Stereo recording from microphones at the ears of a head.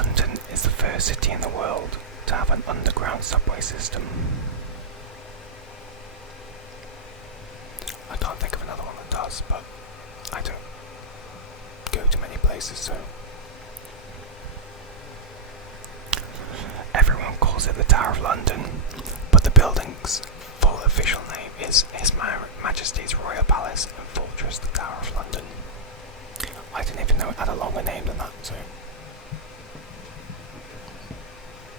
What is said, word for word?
London is the first city in the world to have an underground subway system. I can't think of another one that does, but I don't go to many places, so everyone calls it the Tower of London, but the building's full official name is His Majesty's Royal Palace and Fortress, the Tower of London. I didn't even know it had a longer name than that, so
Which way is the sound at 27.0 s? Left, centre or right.
Right.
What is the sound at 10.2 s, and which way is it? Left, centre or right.
Speech, left.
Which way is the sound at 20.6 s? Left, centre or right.
Left.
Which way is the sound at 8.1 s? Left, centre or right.
Left.